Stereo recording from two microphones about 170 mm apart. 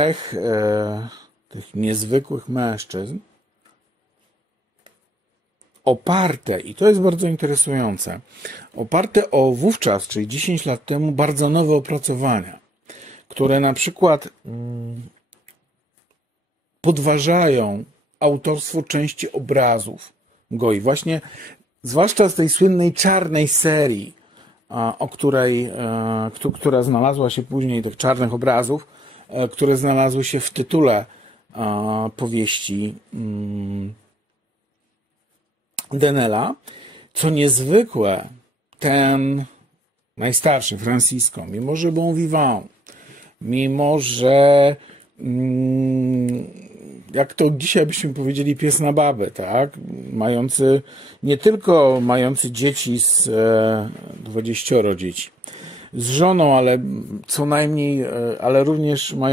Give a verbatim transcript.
trzech e, tych niezwykłych mężczyzn oparte, i to jest bardzo interesujące, oparte o wówczas, czyli dziesięć lat temu, bardzo nowe opracowania, które na przykład mm, podważają autorstwo części obrazów Goi. Właśnie, zwłaszcza z tej słynnej czarnej serii, a, o której, a, która znalazła się później, tych czarnych obrazów, a, które znalazły się w tytule a, powieści mm, Denela. Co niezwykłe, ten najstarszy, Francisco, mimo że bon vivant, mimo że mm, jak to dzisiaj byśmy powiedzieli, pies na babę, tak? Mający, nie tylko mający dzieci z e, dwudziestoro dzieci z żoną, ale co najmniej, e, ale również mający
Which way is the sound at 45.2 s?
45° right (ahead or behind).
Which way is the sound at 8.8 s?
50° right (ahead or behind).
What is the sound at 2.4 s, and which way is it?
Speech, 20° right (ahead or behind).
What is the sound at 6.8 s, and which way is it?
Speech, 20° right (ahead or behind).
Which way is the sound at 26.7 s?
35° left (ahead or behind).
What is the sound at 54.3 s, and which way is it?
Speech, 40° right (ahead or behind).